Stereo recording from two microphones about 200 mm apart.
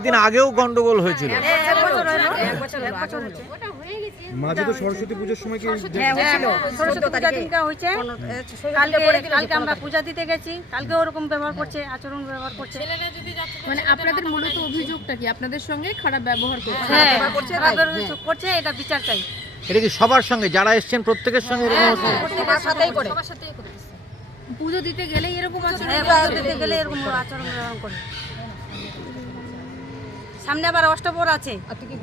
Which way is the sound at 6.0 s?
10° left (ahead or behind).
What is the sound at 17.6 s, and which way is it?
Speech, 5° left (ahead or behind).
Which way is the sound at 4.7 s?
60° left (ahead or behind).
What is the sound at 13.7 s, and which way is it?
A woman's voice, 50° left (ahead or behind).